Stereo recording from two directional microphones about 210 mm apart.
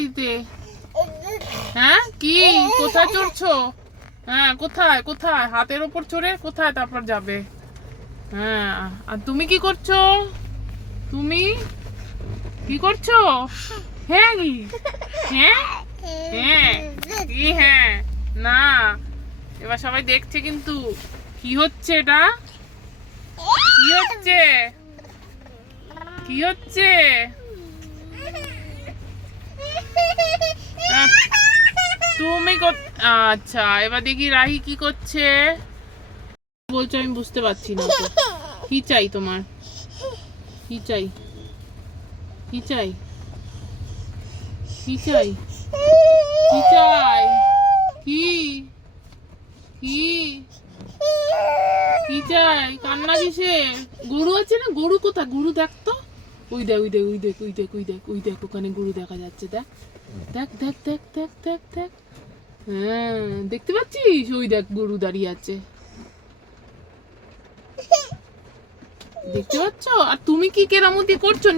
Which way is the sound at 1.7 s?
20° right (ahead or behind).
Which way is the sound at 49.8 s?
25° right (ahead or behind).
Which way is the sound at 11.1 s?
10° right (ahead or behind).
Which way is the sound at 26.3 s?
15° right (ahead or behind).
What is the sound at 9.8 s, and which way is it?
Speech, 15° left (ahead or behind).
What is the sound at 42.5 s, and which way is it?
Speech, 30° right (ahead or behind).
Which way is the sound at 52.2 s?
30° right (ahead or behind).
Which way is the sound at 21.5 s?
20° right (ahead or behind).